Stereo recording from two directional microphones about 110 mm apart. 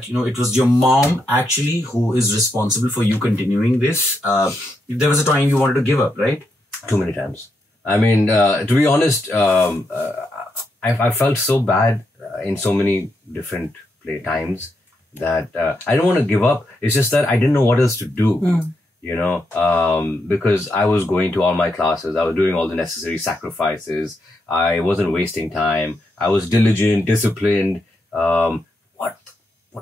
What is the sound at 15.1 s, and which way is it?
Speech, 15° left (ahead or behind).